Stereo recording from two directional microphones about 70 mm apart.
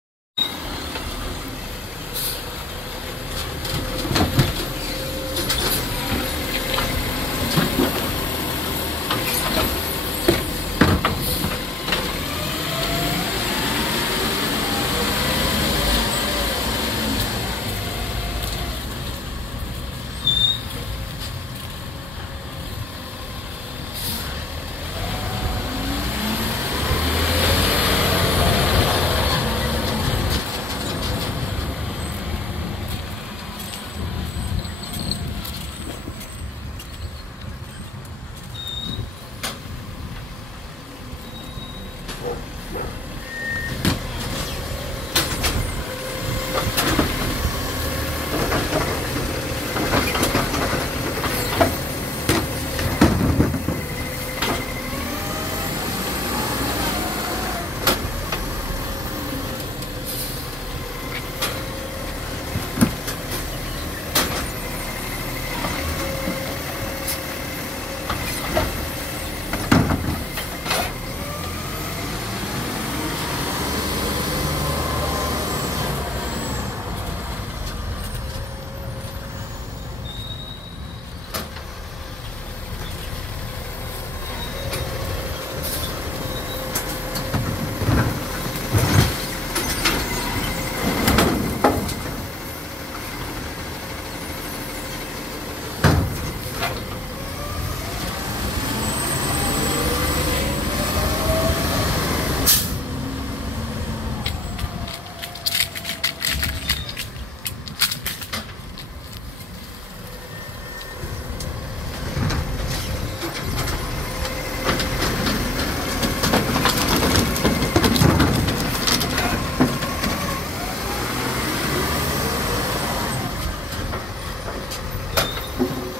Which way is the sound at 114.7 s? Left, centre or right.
Centre.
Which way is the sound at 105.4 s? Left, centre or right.
Left.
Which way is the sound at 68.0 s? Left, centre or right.
Centre.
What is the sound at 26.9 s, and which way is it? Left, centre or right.
Vehicle, centre.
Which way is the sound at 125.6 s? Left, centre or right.
Centre.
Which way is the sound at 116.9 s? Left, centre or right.
Right.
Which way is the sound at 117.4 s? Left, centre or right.
Centre.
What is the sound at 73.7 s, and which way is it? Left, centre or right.
Train, right.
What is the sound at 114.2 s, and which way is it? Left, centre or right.
Vehicle, centre.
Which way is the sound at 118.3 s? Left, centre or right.
Right.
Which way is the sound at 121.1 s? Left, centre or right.
Centre.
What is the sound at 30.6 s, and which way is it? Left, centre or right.
Train, right.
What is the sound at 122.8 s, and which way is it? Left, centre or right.
Vehicle, right.